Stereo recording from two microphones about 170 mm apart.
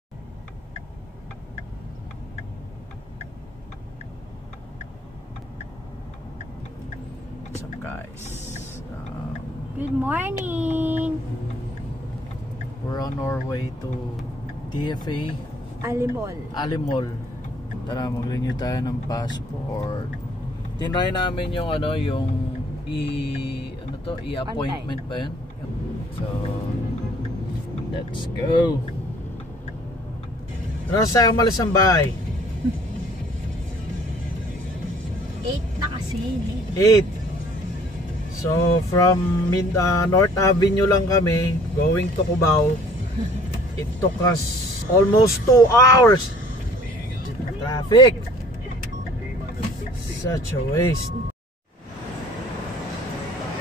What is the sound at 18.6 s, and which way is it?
Speech, 20° left (ahead or behind).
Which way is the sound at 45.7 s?
20° left (ahead or behind).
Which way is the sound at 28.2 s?
30° left (ahead or behind).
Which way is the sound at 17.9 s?
25° left (ahead or behind).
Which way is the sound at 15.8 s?
15° right (ahead or behind).